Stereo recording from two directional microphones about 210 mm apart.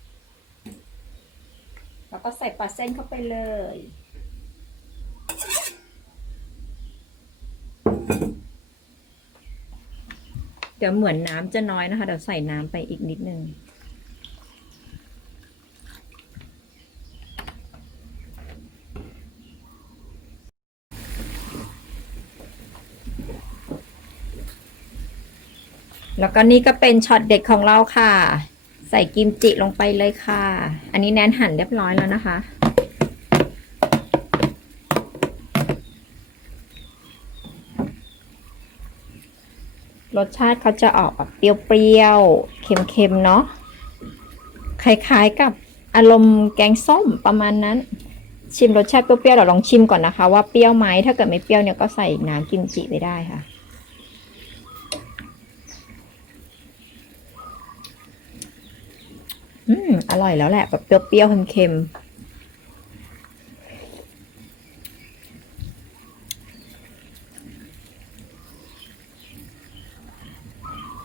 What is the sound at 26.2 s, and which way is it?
Speech, 55° left (ahead or behind).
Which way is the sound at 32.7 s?
10° right (ahead or behind).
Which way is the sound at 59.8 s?
40° left (ahead or behind).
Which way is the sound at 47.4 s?
35° left (ahead or behind).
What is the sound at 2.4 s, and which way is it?
Speech, 25° left (ahead or behind).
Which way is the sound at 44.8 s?
45° left (ahead or behind).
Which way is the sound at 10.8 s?
55° left (ahead or behind).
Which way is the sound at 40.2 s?
35° left (ahead or behind).